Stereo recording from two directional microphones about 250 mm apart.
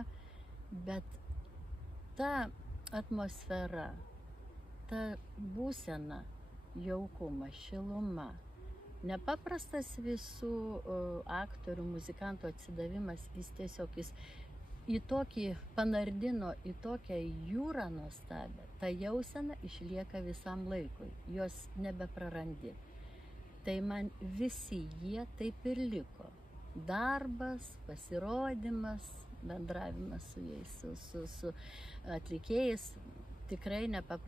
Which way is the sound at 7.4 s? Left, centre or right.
Centre.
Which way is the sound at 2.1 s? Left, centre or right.
Centre.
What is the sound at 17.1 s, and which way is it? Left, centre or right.
A woman's voice, centre.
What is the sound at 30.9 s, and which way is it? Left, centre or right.
Speech, centre.